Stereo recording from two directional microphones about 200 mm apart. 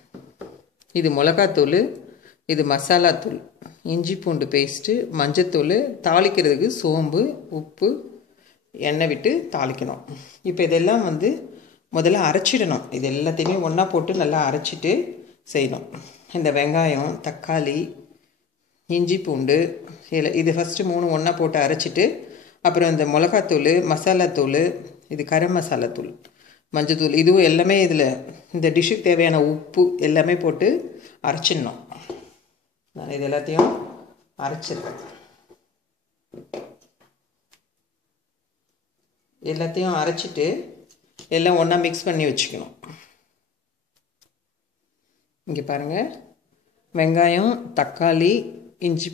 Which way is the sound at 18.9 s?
40° left (ahead or behind).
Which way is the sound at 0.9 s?
40° left (ahead or behind).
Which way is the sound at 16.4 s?
35° left (ahead or behind).